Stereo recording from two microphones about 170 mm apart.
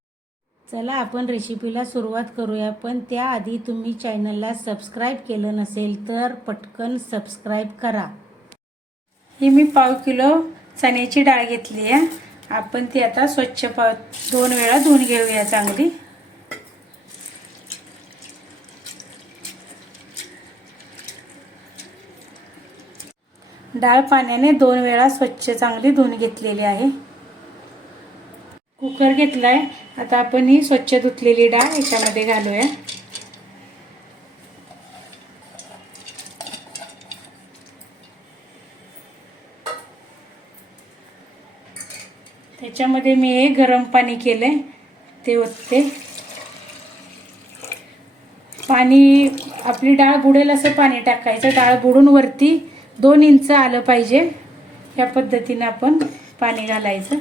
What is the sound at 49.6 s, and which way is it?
A woman's voice, 35° right (ahead or behind).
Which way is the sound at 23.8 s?
20° right (ahead or behind).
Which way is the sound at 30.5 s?
30° right (ahead or behind).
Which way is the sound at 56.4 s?
45° right (ahead or behind).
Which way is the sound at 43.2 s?
35° right (ahead or behind).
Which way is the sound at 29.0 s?
45° right (ahead or behind).